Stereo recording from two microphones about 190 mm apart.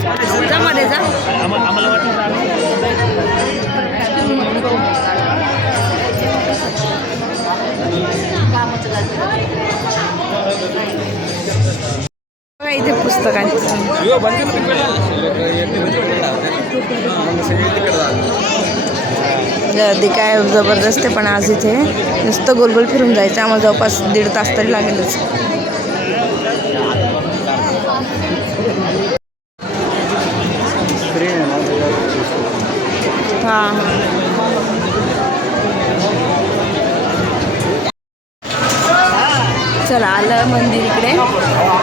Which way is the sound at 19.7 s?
15° right (ahead or behind).